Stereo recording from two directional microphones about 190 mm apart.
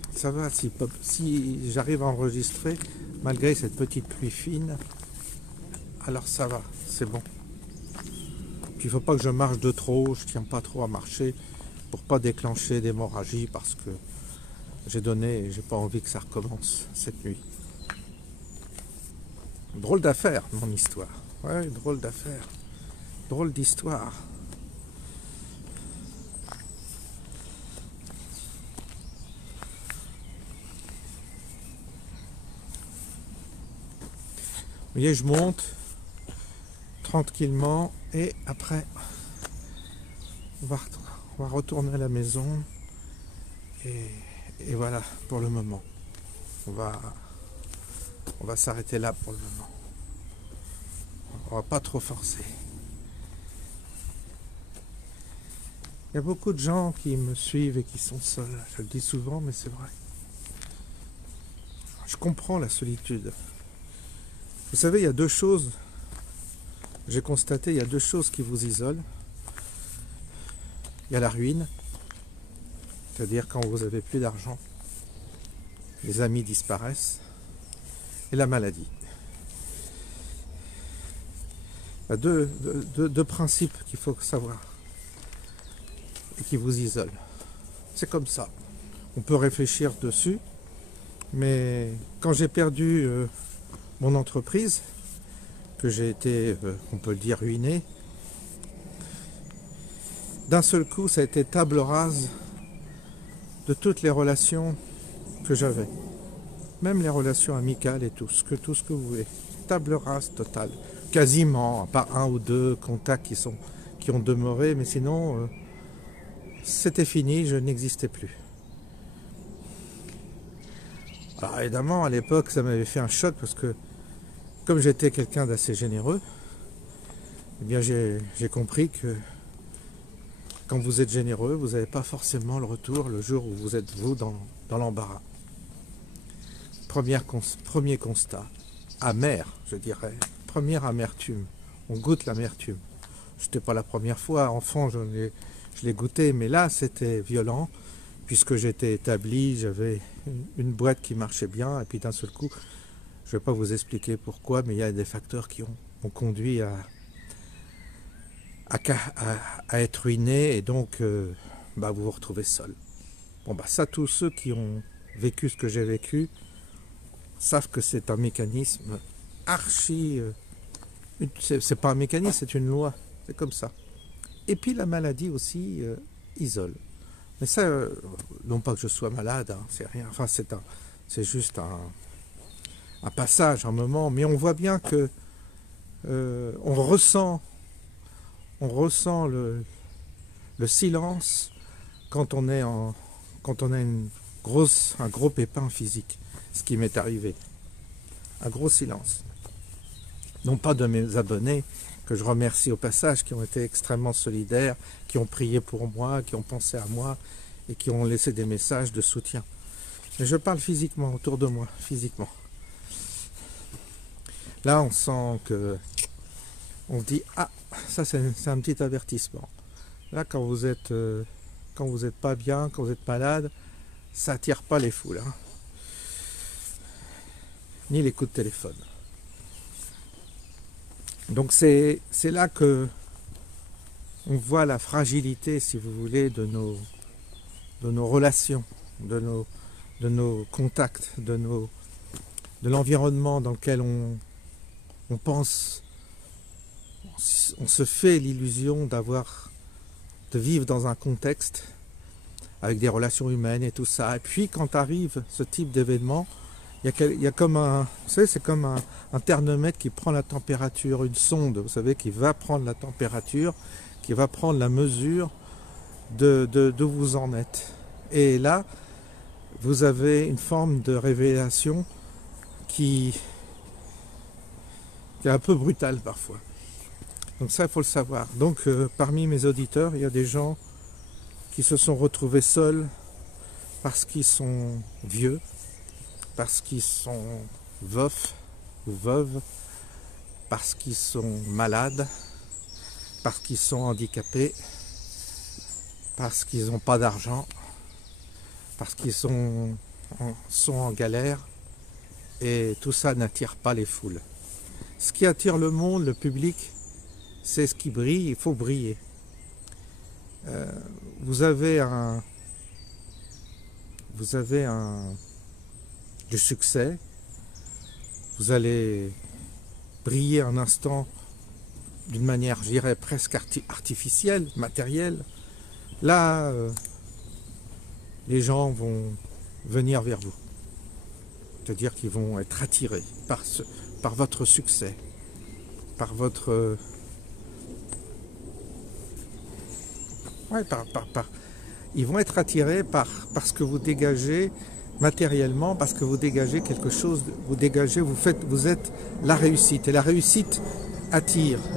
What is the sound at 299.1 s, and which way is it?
Speech, 15° left (ahead or behind).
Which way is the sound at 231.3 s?
20° left (ahead or behind).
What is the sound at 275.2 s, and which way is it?
Speech, 20° left (ahead or behind).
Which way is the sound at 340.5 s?
20° left (ahead or behind).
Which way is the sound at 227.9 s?
20° left (ahead or behind).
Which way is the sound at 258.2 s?
20° left (ahead or behind).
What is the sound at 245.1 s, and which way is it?
Speech, 25° left (ahead or behind).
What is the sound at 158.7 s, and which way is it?
Speech, 15° left (ahead or behind).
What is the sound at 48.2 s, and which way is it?
Speech, 25° left (ahead or behind).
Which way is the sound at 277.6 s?
20° left (ahead or behind).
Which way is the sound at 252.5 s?
25° left (ahead or behind).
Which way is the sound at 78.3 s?
20° left (ahead or behind).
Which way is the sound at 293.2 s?
25° left (ahead or behind).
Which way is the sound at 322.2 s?
20° left (ahead or behind).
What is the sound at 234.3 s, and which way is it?
Speech, 20° left (ahead or behind).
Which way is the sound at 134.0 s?
30° left (ahead or behind).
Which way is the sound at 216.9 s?
15° left (ahead or behind).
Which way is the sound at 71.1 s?
20° left (ahead or behind).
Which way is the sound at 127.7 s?
20° left (ahead or behind).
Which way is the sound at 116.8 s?
15° left (ahead or behind).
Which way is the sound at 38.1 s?
30° left (ahead or behind).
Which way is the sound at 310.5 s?
20° left (ahead or behind).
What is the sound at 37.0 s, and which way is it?
Speech, 20° left (ahead or behind).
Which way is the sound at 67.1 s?
20° left (ahead or behind).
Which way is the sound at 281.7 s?
20° left (ahead or behind).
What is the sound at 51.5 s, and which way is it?
Speech, 20° left (ahead or behind).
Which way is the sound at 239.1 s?
30° left (ahead or behind).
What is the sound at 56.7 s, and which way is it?
Speech, 20° left (ahead or behind).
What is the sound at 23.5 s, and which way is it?
Speech, 25° left (ahead or behind).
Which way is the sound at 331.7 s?
25° left (ahead or behind).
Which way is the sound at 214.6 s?
20° left (ahead or behind).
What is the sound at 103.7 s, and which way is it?
A man's voice, 15° left (ahead or behind).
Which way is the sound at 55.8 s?
20° left (ahead or behind).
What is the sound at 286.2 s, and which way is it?
Speech, 20° left (ahead or behind).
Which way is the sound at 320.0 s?
20° left (ahead or behind).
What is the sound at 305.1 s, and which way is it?
Speech, 20° left (ahead or behind).